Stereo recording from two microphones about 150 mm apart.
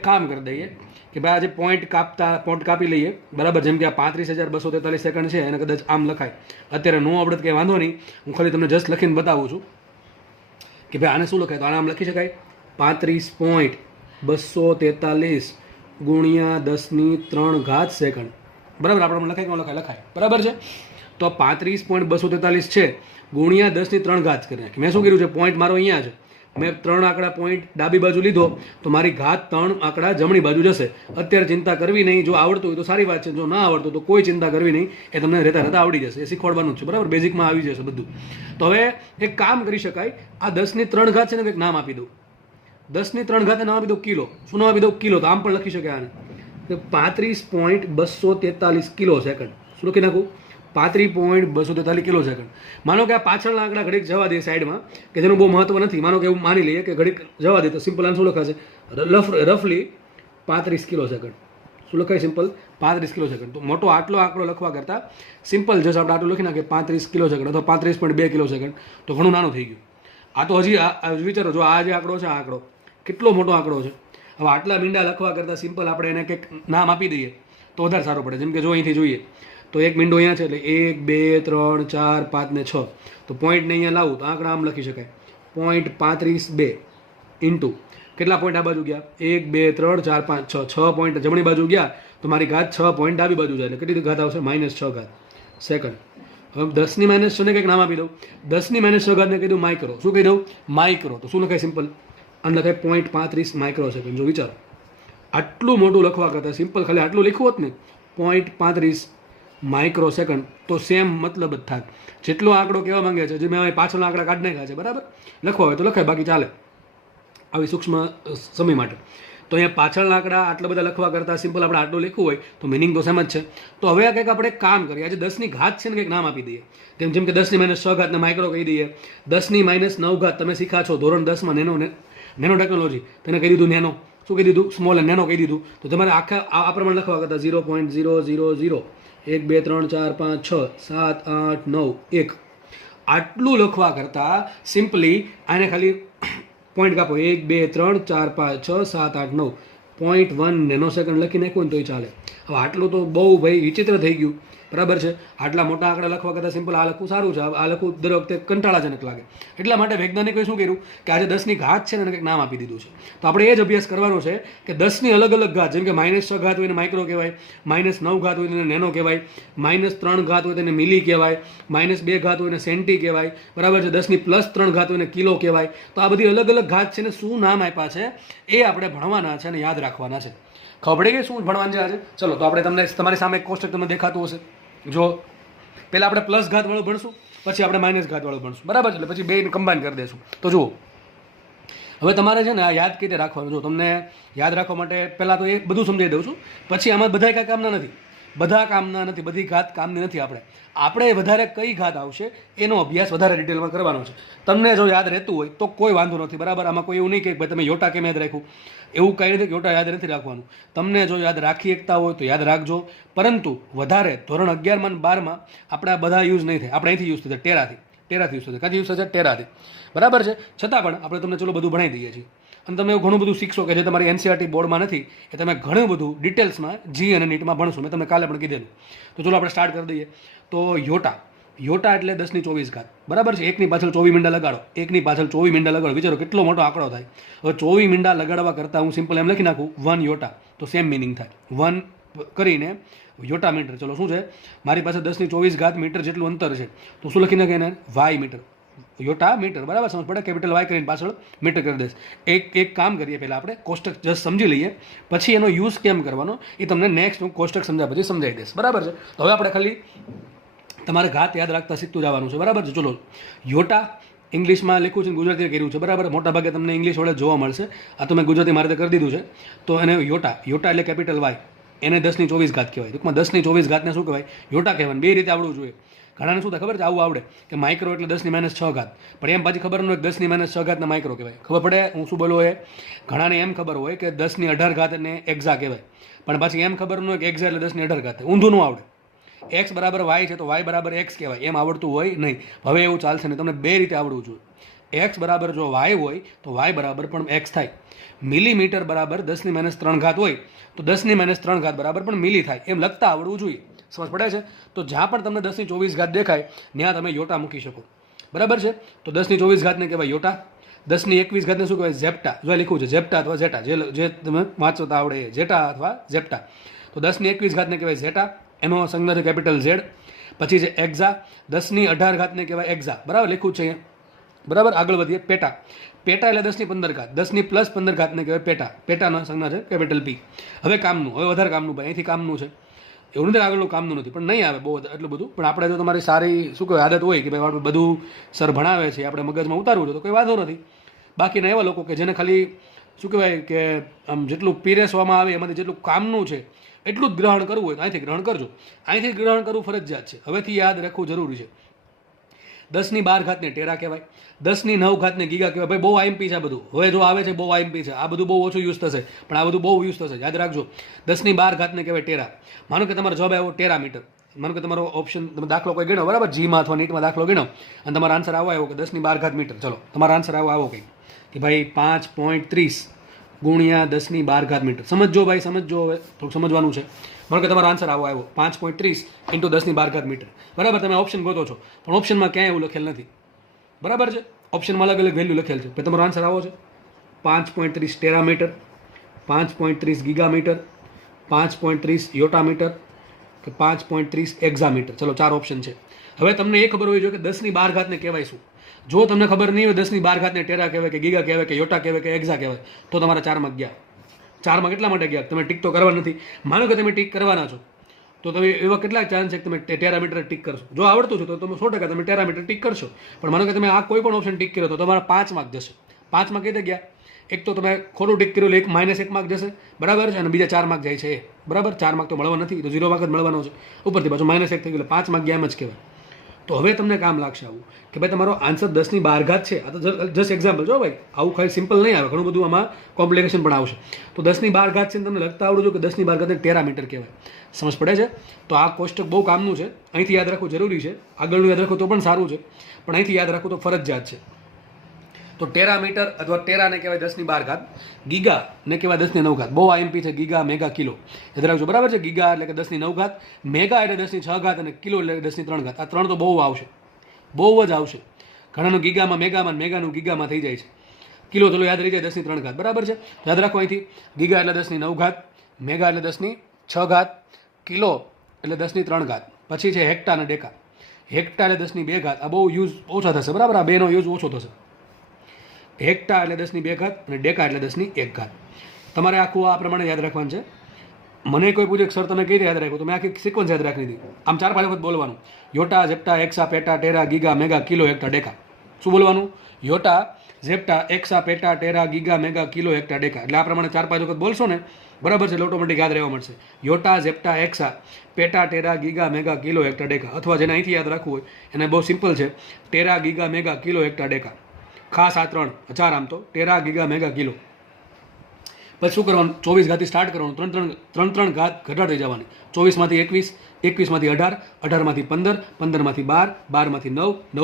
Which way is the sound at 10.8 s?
50° right (ahead or behind).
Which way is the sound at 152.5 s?
50° right (ahead or behind).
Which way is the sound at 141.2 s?
45° right (ahead or behind).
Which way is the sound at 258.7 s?
30° right (ahead or behind).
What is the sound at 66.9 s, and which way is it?
A man's voice, 40° right (ahead or behind).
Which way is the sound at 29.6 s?
55° right (ahead or behind).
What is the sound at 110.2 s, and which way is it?
A man's voice, 55° right (ahead or behind).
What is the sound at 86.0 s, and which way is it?
A man's voice, 40° right (ahead or behind).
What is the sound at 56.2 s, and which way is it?
A man's voice, 35° right (ahead or behind).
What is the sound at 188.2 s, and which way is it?
A man's voice, 45° right (ahead or behind).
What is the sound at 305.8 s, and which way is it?
Speech, 30° right (ahead or behind).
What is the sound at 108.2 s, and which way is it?
Speech, 65° right (ahead or behind).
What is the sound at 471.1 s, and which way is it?
Speech, 30° right (ahead or behind).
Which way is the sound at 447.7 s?
40° right (ahead or behind).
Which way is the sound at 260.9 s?
45° right (ahead or behind).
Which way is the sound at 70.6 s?
45° right (ahead or behind).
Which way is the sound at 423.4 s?
35° right (ahead or behind).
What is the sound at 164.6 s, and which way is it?
Speech, 40° right (ahead or behind).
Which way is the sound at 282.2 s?
40° right (ahead or behind).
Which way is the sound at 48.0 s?
40° right (ahead or behind).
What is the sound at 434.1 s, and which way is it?
A man's voice, 50° right (ahead or behind).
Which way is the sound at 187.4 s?
50° right (ahead or behind).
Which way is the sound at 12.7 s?
60° right (ahead or behind).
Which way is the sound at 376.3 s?
50° right (ahead or behind).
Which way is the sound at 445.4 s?
25° right (ahead or behind).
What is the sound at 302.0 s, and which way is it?
Speech, 50° right (ahead or behind).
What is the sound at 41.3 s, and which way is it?
A man's voice, 60° right (ahead or behind).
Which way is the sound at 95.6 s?
35° right (ahead or behind).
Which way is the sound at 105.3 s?
45° right (ahead or behind).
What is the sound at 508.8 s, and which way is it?
Speech, 50° right (ahead or behind).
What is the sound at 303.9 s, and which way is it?
Speech, 25° right (ahead or behind).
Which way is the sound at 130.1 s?
35° right (ahead or behind).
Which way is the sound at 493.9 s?
40° right (ahead or behind).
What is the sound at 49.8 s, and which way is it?
Speech, 55° right (ahead or behind).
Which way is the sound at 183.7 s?
40° right (ahead or behind).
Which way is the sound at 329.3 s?
35° right (ahead or behind).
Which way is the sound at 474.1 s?
50° right (ahead or behind).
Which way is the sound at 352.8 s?
35° right (ahead or behind).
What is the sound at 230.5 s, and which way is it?
A man's voice, 60° right (ahead or behind).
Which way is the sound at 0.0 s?
45° right (ahead or behind).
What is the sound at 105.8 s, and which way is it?
A man's voice, 55° right (ahead or behind).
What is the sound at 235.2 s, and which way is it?
A man's voice, 45° right (ahead or behind).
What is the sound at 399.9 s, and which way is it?
A man's voice, 40° right (ahead or behind).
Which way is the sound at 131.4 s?
55° right (ahead or behind).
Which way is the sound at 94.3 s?
40° right (ahead or behind).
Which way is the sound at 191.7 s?
35° right (ahead or behind).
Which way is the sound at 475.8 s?
45° right (ahead or behind).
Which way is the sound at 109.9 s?
40° right (ahead or behind).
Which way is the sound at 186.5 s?
65° right (ahead or behind).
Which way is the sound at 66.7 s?
60° right (ahead or behind).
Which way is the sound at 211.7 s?
35° right (ahead or behind).